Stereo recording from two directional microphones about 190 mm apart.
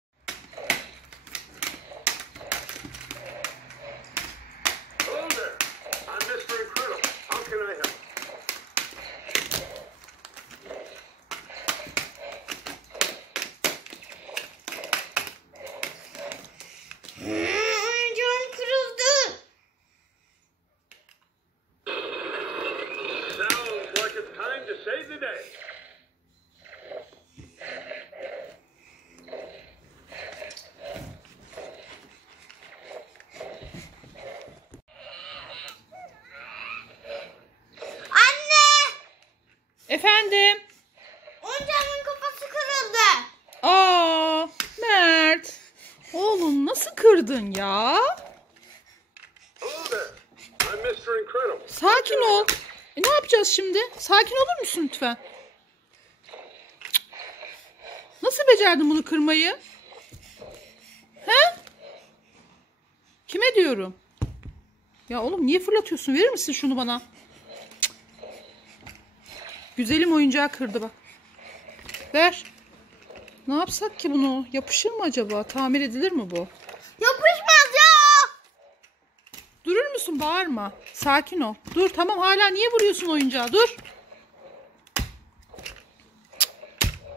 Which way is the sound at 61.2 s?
10° left (ahead or behind).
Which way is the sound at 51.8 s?
10° left (ahead or behind).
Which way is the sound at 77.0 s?
10° left (ahead or behind).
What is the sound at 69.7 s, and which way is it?
Speech, 10° left (ahead or behind).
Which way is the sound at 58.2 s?
10° left (ahead or behind).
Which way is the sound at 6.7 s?
10° right (ahead or behind).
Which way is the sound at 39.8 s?
10° left (ahead or behind).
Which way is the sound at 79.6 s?
5° left (ahead or behind).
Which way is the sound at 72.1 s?
10° left (ahead or behind).